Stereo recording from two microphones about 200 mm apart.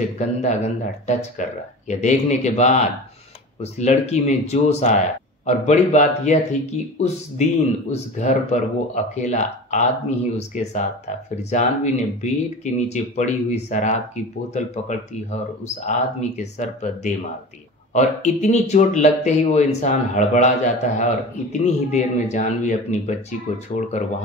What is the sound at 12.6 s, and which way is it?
Speech, 35° left (ahead or behind).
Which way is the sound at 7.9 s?
35° left (ahead or behind).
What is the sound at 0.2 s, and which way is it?
Speech, 35° left (ahead or behind).